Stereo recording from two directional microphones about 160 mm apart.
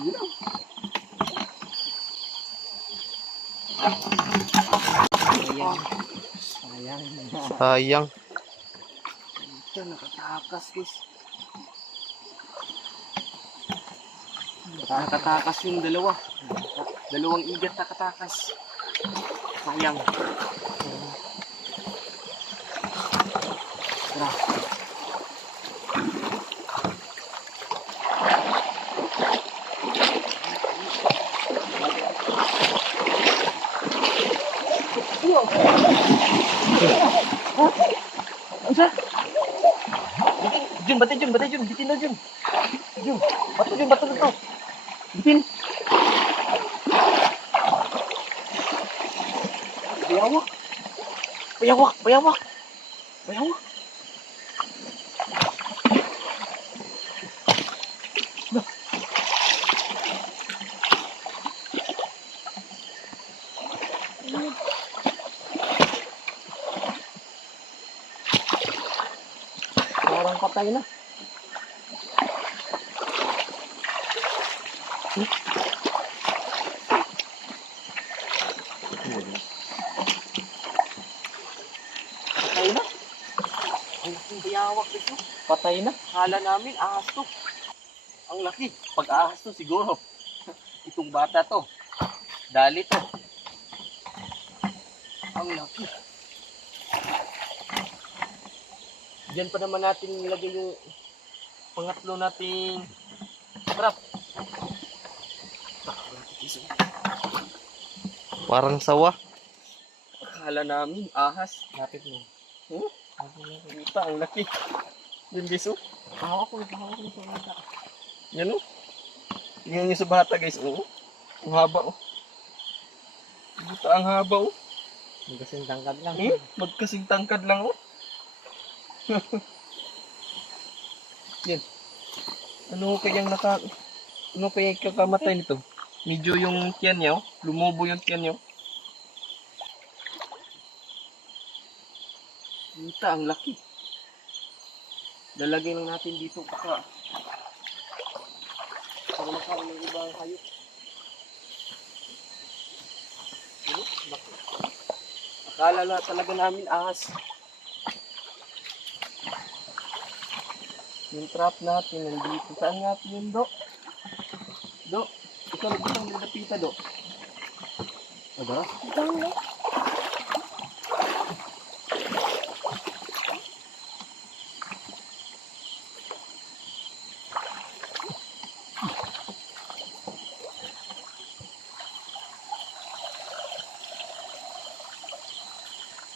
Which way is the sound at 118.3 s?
20° left (ahead or behind).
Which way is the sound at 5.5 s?
Centre (ahead or behind).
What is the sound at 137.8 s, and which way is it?
Speech, 30° left (ahead or behind).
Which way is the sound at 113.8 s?
20° left (ahead or behind).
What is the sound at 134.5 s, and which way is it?
Speech, 30° left (ahead or behind).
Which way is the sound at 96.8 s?
60° left (ahead or behind).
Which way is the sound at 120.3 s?
30° left (ahead or behind).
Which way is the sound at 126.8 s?
45° left (ahead or behind).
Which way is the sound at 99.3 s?
30° left (ahead or behind).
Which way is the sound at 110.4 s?
15° left (ahead or behind).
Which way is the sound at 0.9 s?
15° left (ahead or behind).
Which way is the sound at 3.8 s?
5° left (ahead or behind).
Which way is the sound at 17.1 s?
10° left (ahead or behind).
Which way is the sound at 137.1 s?
Centre (ahead or behind).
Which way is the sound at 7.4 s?
15° left (ahead or behind).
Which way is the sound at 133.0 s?
20° left (ahead or behind).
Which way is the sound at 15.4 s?
10° left (ahead or behind).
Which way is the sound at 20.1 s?
15° right (ahead or behind).